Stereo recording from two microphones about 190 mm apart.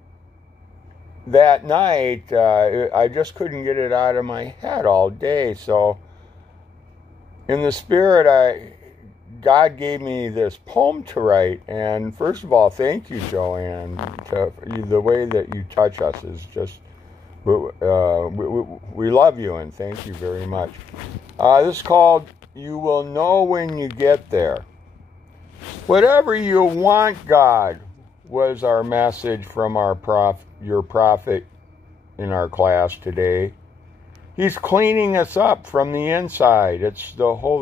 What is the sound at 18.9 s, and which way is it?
Speech, 20° right (ahead or behind).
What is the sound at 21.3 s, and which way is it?
Speech, 20° right (ahead or behind).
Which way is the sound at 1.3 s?
25° right (ahead or behind).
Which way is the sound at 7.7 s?
20° right (ahead or behind).